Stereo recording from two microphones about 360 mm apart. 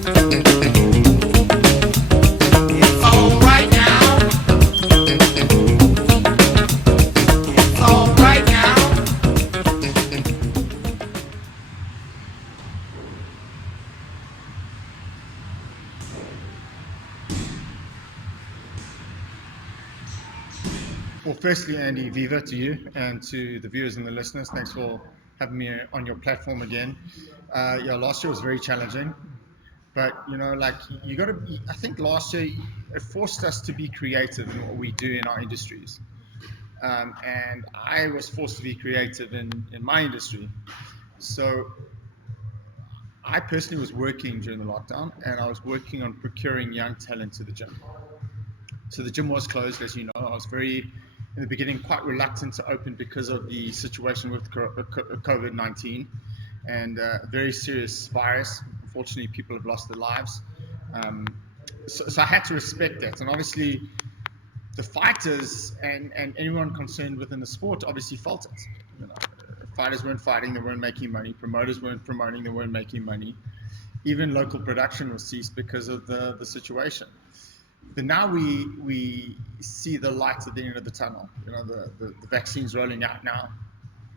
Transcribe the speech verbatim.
Well, firstly, Andy, viva to you and to the viewers and the listeners. Thanks for having me on your platform again. Uh, yeah, last year was very challenging, but you know, like you got to be, I think last year it forced us to be creative in what we do in our industries. Um, and I was forced to be creative in, in my industry. So I personally was working during the lockdown, and I was working on procuring young talent to the gym. So the gym was closed, as you know. I was very, in the beginning, quite reluctant to open because of the situation with COVID nineteen and uh, a very serious virus. Unfortunately, people have lost their lives. Um, so, so I had to respect that. And obviously, the fighters and, and anyone concerned within the sport obviously felt it. You know, fighters weren't fighting, they weren't making money. Promoters weren't promoting, they weren't making money. Even local production was ceased because of the, the situation. But now we we see the light at the end of the tunnel. You know, the, the, the vaccine's rolling out now.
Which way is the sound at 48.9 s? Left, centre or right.
Right.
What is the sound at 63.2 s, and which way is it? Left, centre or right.
A man's voice, right.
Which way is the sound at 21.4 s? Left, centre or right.
Right.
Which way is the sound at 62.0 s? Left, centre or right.
Right.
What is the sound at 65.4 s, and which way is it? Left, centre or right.
Speech, right.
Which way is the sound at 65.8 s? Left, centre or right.
Right.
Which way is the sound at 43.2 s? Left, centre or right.
Right.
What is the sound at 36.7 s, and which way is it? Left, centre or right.
Speech, right.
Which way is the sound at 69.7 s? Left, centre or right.
Right.